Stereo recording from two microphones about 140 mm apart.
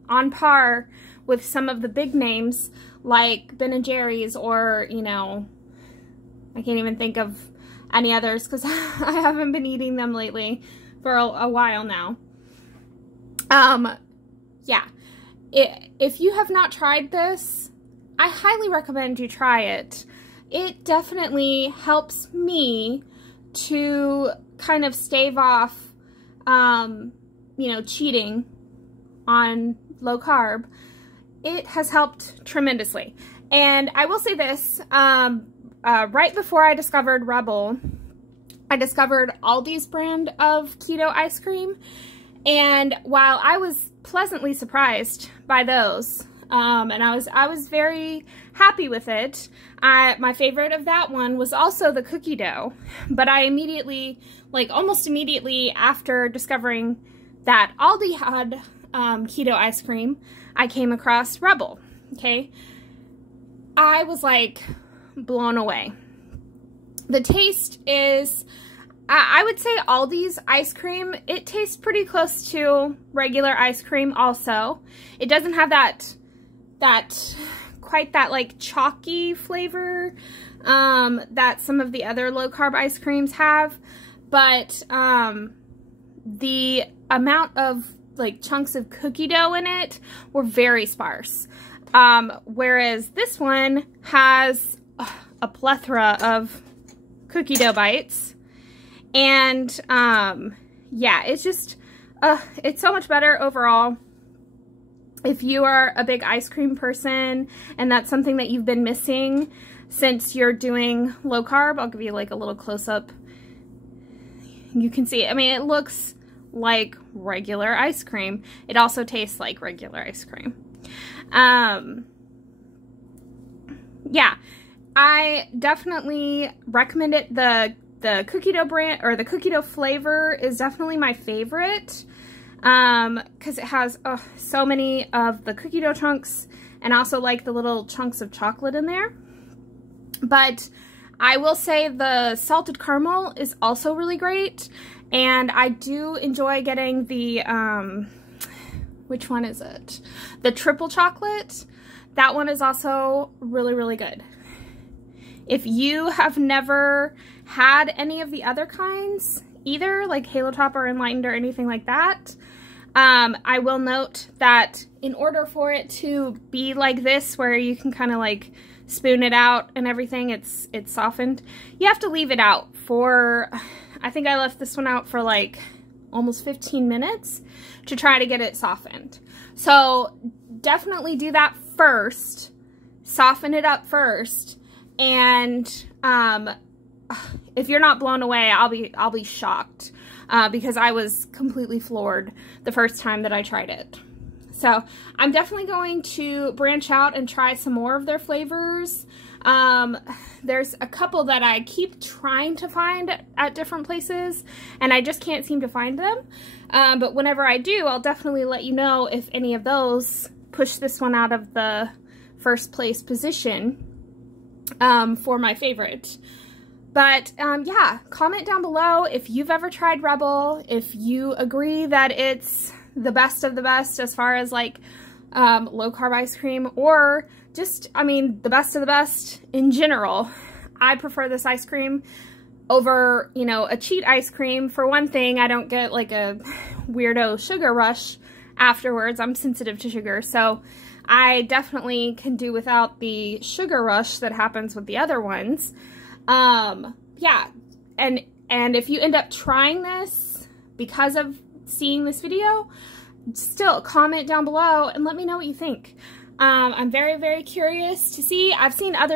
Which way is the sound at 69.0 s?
5° right (ahead or behind).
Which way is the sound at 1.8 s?
20° left (ahead or behind).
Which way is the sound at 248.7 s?
30° left (ahead or behind).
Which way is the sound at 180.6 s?
30° right (ahead or behind).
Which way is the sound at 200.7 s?
30° right (ahead or behind).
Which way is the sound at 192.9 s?
20° left (ahead or behind).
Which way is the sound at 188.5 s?
15° left (ahead or behind).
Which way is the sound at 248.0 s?
20° right (ahead or behind).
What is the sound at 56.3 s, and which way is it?
A woman's voice, centre (ahead or behind).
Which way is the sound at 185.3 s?
10° right (ahead or behind).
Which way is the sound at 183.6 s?
20° right (ahead or behind).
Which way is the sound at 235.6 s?
25° right (ahead or behind).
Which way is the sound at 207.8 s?
15° left (ahead or behind).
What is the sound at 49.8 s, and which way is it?
Speech, 20° right (ahead or behind).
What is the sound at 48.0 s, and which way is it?
A woman's voice, centre (ahead or behind).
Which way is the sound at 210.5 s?
15° right (ahead or behind).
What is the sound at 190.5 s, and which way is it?
A woman's voice, 10° right (ahead or behind).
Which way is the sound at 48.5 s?
15° left (ahead or behind).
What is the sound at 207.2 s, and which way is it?
A woman's voice, 15° right (ahead or behind).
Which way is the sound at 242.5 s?
30° left (ahead or behind).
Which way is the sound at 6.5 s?
30° left (ahead or behind).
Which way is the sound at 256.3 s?
30° right (ahead or behind).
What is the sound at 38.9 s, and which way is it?
A woman's voice, 30° left (ahead or behind).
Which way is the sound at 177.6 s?
5° left (ahead or behind).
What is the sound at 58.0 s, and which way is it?
A woman's voice, 35° right (ahead or behind).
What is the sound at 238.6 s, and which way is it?
A woman's voice, 5° left (ahead or behind).